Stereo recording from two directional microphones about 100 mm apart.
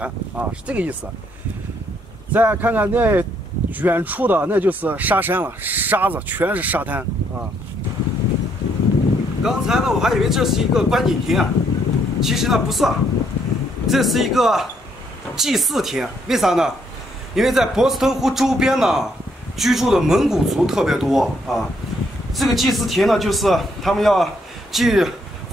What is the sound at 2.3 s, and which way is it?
Speech, 20° right (ahead or behind).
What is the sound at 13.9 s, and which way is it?
A man's voice, centre (ahead or behind).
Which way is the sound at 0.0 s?
15° right (ahead or behind).